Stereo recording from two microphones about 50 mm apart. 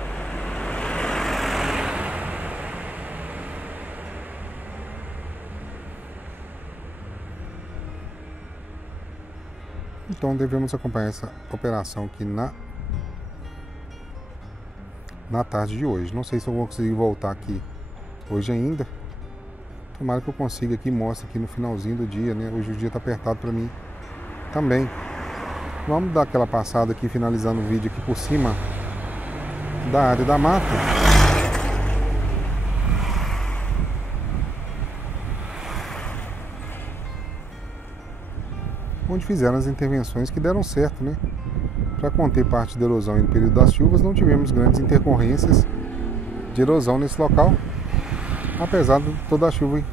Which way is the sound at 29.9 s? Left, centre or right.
Centre.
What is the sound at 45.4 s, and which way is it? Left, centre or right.
Speech, left.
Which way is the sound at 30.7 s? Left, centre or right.
Centre.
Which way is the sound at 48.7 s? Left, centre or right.
Centre.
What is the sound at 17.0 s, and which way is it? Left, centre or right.
Speech, centre.